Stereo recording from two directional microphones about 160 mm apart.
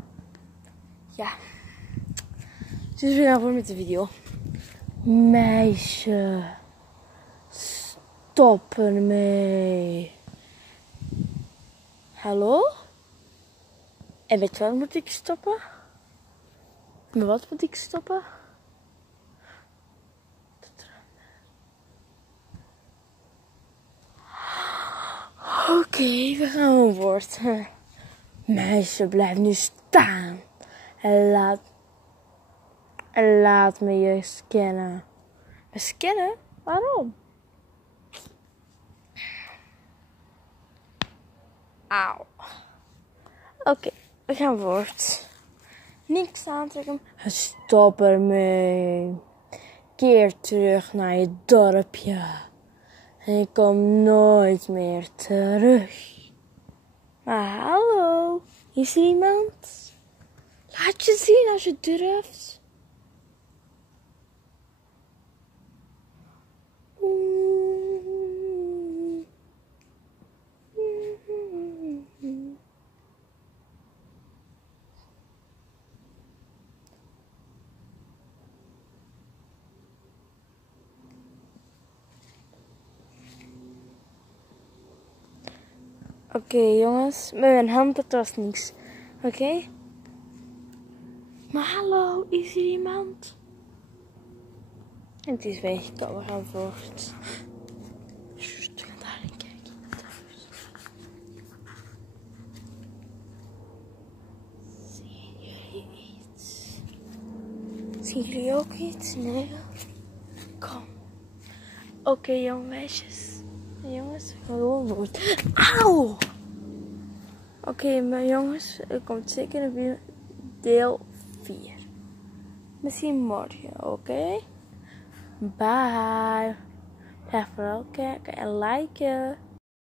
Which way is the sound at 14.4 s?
20° right (ahead or behind).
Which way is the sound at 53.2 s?
90° right.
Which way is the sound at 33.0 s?
90° right.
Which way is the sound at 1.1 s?
15° right (ahead or behind).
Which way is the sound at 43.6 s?
5° right (ahead or behind).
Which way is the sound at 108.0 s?
15° right (ahead or behind).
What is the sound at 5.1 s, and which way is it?
Speech, 90° right.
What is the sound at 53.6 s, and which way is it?
Speech, 75° right (ahead or behind).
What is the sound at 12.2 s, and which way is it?
Speech, 25° right (ahead or behind).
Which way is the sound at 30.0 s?
80° right.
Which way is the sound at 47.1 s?
60° right (ahead or behind).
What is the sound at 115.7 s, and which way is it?
Finger snapping, 20° left (ahead or behind).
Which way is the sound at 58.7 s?
40° right (ahead or behind).